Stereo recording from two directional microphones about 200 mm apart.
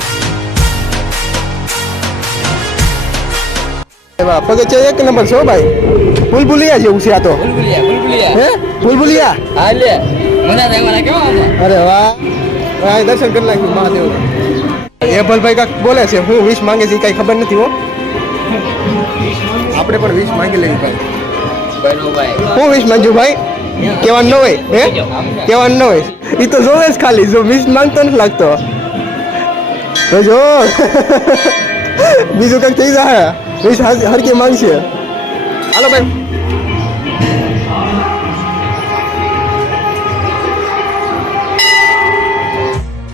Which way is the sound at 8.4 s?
25° left (ahead or behind).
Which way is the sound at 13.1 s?
15° right (ahead or behind).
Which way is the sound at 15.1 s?
5° left (ahead or behind).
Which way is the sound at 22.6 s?
5° left (ahead or behind).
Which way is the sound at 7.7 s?
25° right (ahead or behind).